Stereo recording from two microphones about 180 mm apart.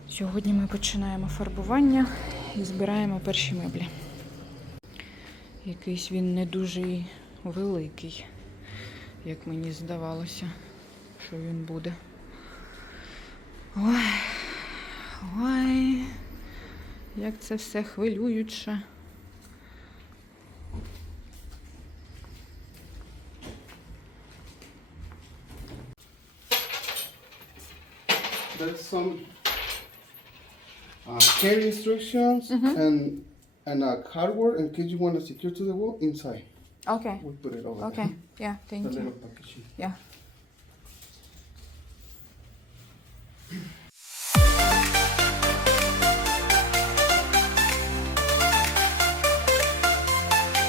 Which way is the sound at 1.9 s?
15° right (ahead or behind).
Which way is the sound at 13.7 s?
Centre (ahead or behind).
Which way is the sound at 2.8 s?
Centre (ahead or behind).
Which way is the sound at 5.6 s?
Centre (ahead or behind).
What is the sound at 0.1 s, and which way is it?
Speech, 10° right (ahead or behind).